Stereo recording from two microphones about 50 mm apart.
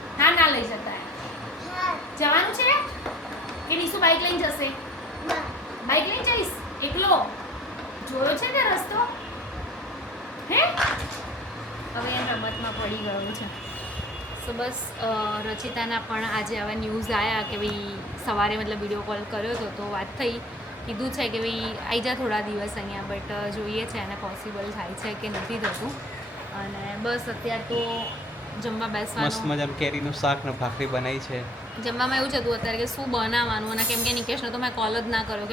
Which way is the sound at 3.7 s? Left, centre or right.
Left.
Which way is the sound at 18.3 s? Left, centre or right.
Centre.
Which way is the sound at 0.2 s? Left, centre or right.
Left.